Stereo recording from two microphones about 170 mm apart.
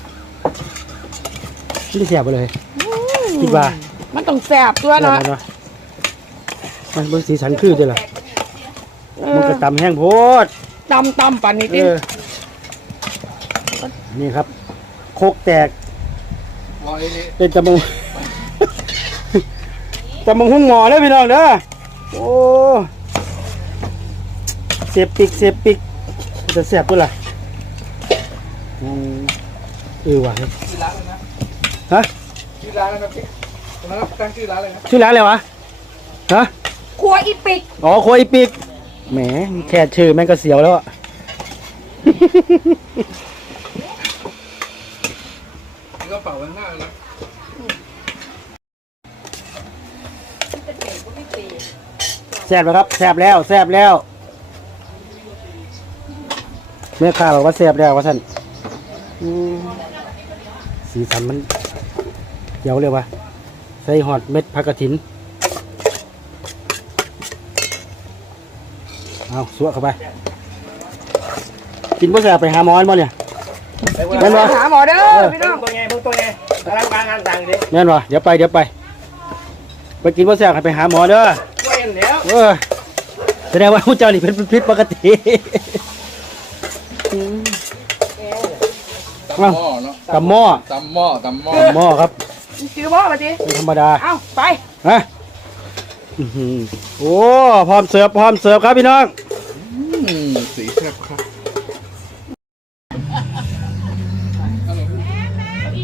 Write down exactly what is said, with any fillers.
นี่แซ่บไปเลยคิดว่ามันต้องแซ่บด้วยเนาะมันบนสีสันคือจะล่ะมันก็ตำแห้งโพดตำตำปั่นนี่ดินี่ครับโคกแตกเป็นตะมงตะมงหุ้งงอเลยพี่น้องเด้อโอ้เสียบปิกเสียบปิกจะแซ่บด้วยล่ะเออว่ะชื่อร้านเลยนะฮะชื่อร้านอะไรครับพี่ตรงนั้นตั้งชื่อร้านอะไรนะชื่อร้านอะไรวะฮะครัวอีปิกอ๋อครัวอีปิกแหมแค่ชื่อแม่งก็เสียวแล้วอ่ะก็เป่าวันหน้าเลยแซ่บแล้วครับแซ่บแล้วแซ่บแล้วแม่ค้าบอกว่าแซ่บแล้วว่าท่านสีสันมันเขียวเลยวะใส่หอดเม็ดผักกระถินเอาสวะเข้าไปกินเพื่อไปหาหมอมั้ยเนี่ยแม่นวะหาหมอเด้อพี่น้องตัวใหญ่ตัวใหญ่กำลังวางงานต่างดิแม่นวะเดี๋ยวไปเดี๋ยวไปไปกินเพื่อไปหาหมอเด้อเออแสดงว่าผู้เจ้านี่เป็นพิษปกติตำหม้อเนาะตำหม้อตำหม้อตำหม้อตำหม้อครับชื่อหม้อมาจีธรรมดาเอ้าไปฮะโอ้พร้อมเสิร์ฟพร้อมเสิร์ฟครับพี่น้องสีแซ่บครับ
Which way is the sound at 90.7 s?
30° right (ahead or behind).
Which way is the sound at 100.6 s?
75° right (ahead or behind).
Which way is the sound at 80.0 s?
10° right (ahead or behind).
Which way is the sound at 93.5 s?
5° left (ahead or behind).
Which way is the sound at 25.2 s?
15° right (ahead or behind).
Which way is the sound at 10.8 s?
45° right (ahead or behind).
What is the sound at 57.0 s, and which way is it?
Speech, 15° right (ahead or behind).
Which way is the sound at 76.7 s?
15° left (ahead or behind).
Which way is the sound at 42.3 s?
Centre (ahead or behind).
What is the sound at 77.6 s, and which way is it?
Speech, 5° right (ahead or behind).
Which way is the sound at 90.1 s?
5° right (ahead or behind).